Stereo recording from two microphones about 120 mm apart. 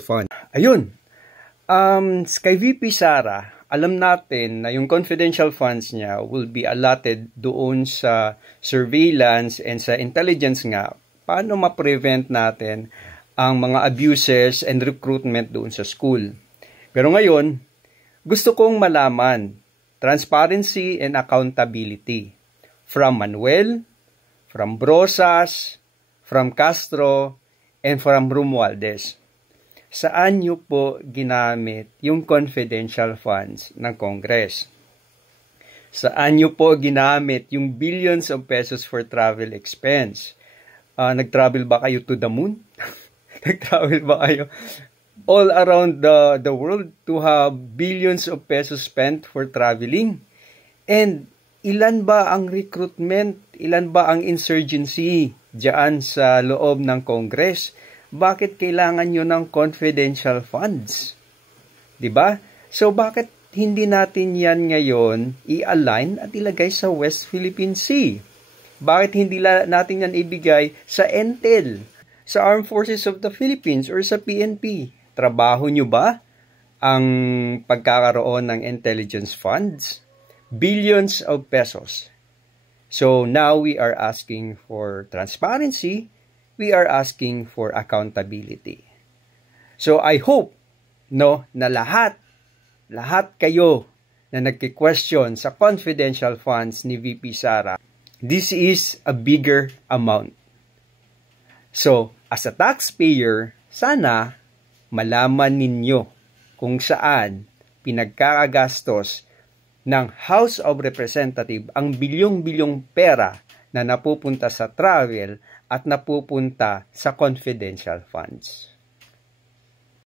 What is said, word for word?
fun. Ayun, um, kay V P Sara, alam natin na yung confidential funds niya will be allotted doon sa surveillance and sa intelligence nga. Paano ma-prevent natin ang mga abuses and recruitment doon sa school? Pero ngayon, gusto kong malaman transparency and accountability from Manuel, from Brosas, from Castro, and from Romualdez. Saan nyo po ginamit yung confidential funds ng Congress? Saan nyo po ginamit yung billions of pesos for travel expense? Uh, nag-travel ba kayo to the moon? Nag-travel ba kayo all around the, the world to have billions of pesos spent for traveling? And ilan ba ang recruitment? Ilan ba ang insurgency diyan sa loob ng Congress? Bakit kailangan nyo ng confidential funds? Diba? So, bakit hindi natin yan ngayon i-align at ilagay sa West Philippine Sea? Bakit hindi natin yan ibigay sa N T E L, sa Armed Forces of the Philippines, or sa P N P? Trabaho nyo ba ang pagkakaroon ng intelligence funds? Billions of pesos. So, now we are asking for transparency. We are asking for accountability. So I hope no na lahat lahat kayo na nagki-question sa confidential funds ni V P Sara, this is a bigger amount. So as a taxpayer, sana malaman ninyo kung saan pinagkakagastos ng House of Representatives ang bilyong-bilyong pera na napupunta sa travel at napupunta sa confidential funds.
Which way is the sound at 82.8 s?
15° left (ahead or behind).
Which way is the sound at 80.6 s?
15° left (ahead or behind).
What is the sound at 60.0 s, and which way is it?
Speech, 15° left (ahead or behind).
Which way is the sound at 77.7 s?
15° left (ahead or behind).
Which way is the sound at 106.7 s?
15° left (ahead or behind).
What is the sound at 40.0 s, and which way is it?
Speech, 15° left (ahead or behind).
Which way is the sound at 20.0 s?
15° left (ahead or behind).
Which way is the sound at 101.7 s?
15° left (ahead or behind).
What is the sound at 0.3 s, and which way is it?
Speech, 15° left (ahead or behind).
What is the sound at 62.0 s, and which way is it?
Speech, 15° left (ahead or behind).